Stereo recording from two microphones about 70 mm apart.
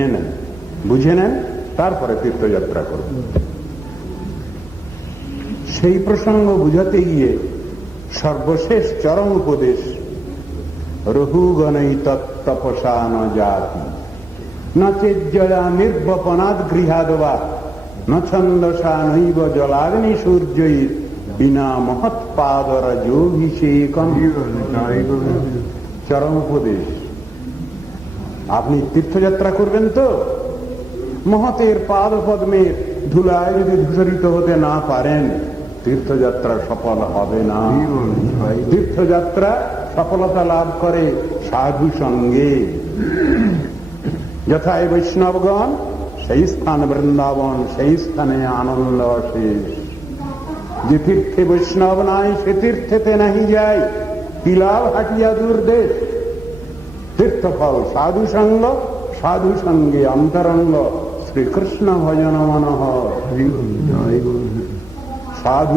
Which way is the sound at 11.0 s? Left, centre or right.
Left.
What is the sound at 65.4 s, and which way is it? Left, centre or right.
A man's voice, left.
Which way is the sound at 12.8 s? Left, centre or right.
Left.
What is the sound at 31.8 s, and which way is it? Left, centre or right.
A man's voice, left.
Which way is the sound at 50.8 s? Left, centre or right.
Left.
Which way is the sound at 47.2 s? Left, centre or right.
Left.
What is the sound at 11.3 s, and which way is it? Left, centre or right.
A man's voice, left.